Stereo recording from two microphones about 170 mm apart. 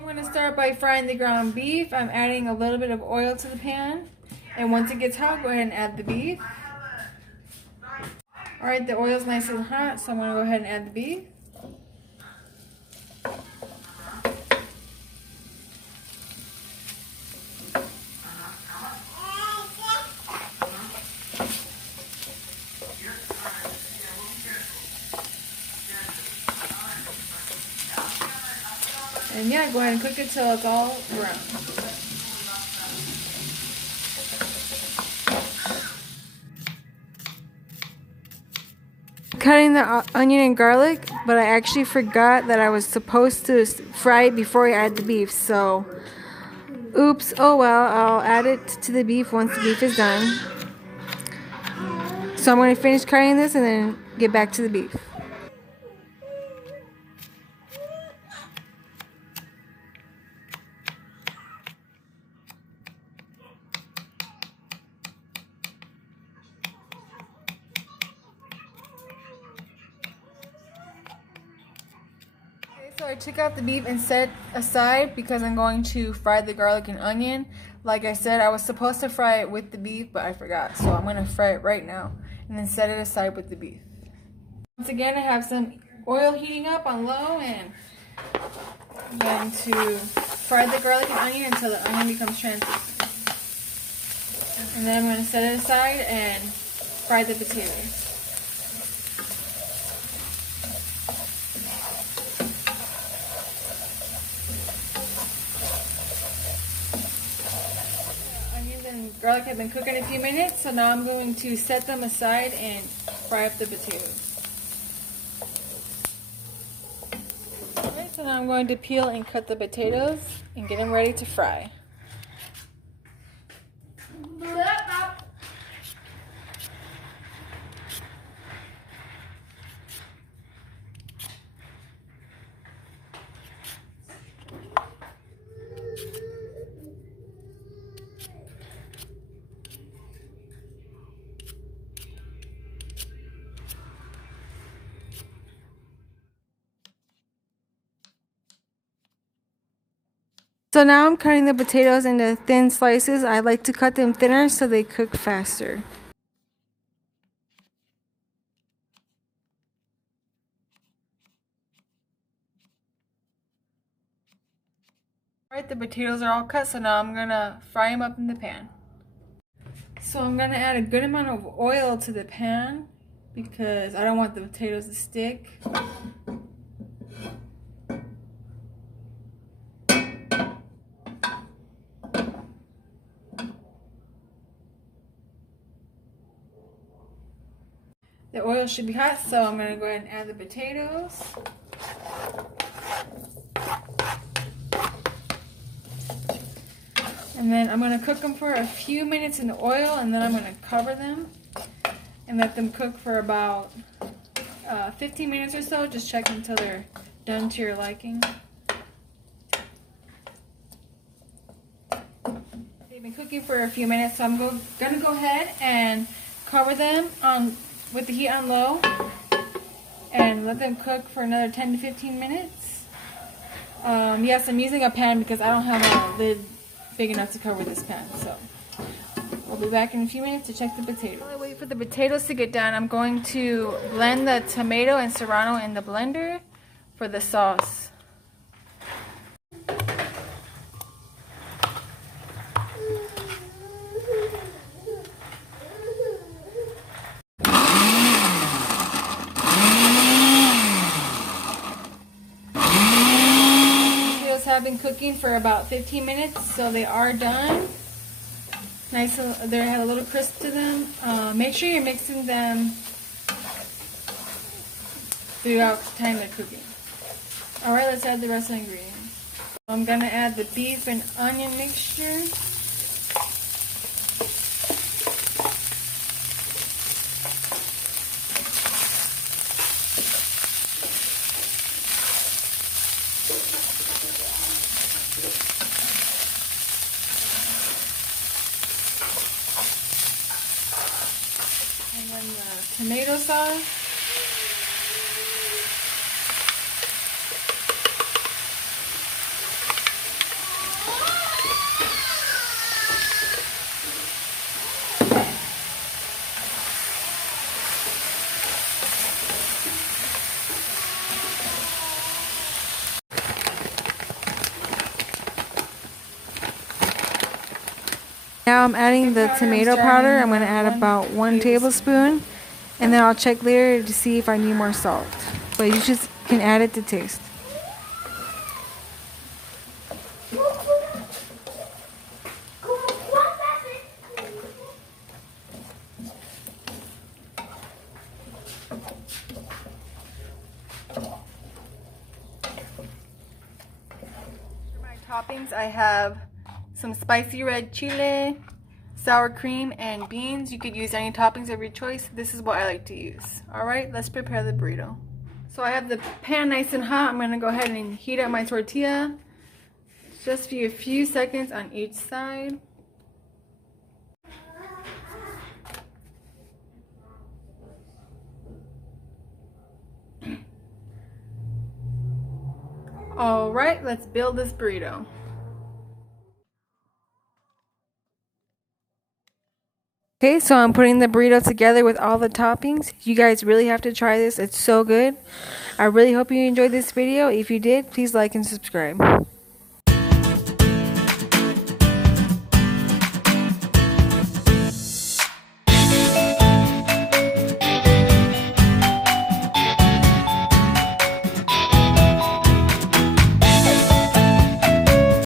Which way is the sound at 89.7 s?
30° right (ahead or behind).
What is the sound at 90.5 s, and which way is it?
Speech, 45° right (ahead or behind).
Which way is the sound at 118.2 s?
30° right (ahead or behind).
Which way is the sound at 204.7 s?
40° right (ahead or behind).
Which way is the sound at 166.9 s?
Centre (ahead or behind).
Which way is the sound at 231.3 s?
10° left (ahead or behind).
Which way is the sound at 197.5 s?
40° right (ahead or behind).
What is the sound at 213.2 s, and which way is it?
Speech, 40° right (ahead or behind).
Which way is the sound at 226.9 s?
40° right (ahead or behind).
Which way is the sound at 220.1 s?
45° right (ahead or behind).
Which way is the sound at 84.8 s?
35° right (ahead or behind).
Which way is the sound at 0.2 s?
45° right (ahead or behind).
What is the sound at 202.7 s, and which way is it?
Speech, 45° right (ahead or behind).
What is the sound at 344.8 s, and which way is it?
Speech, 10° left (ahead or behind).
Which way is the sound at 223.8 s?
50° right (ahead or behind).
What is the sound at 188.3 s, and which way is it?
A woman's voice, 45° right (ahead or behind).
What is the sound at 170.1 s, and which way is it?
A woman's voice, 45° right (ahead or behind).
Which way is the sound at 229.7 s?
35° right (ahead or behind).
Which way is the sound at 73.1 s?
20° left (ahead or behind).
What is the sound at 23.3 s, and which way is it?
Stir, 5° left (ahead or behind).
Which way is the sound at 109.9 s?
50° right (ahead or behind).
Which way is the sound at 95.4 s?
50° right (ahead or behind).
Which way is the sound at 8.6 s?
50° right (ahead or behind).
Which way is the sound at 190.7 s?
50° right (ahead or behind).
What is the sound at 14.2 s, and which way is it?
Stir, 5° left (ahead or behind).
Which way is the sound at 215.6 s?
45° right (ahead or behind).